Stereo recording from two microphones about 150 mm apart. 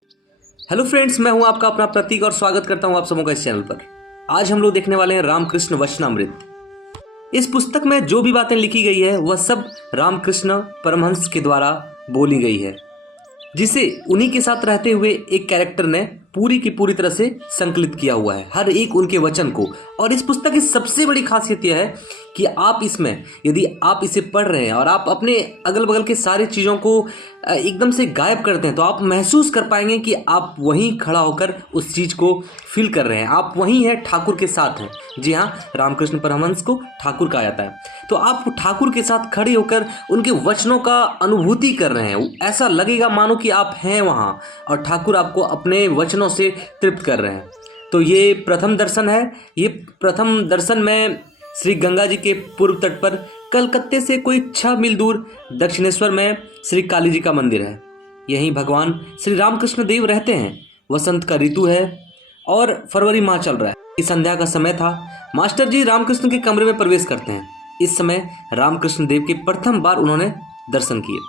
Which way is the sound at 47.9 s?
35° left (ahead or behind).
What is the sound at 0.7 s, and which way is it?
Speech, 35° left (ahead or behind).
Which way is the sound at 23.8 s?
35° left (ahead or behind).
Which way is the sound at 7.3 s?
40° left (ahead or behind).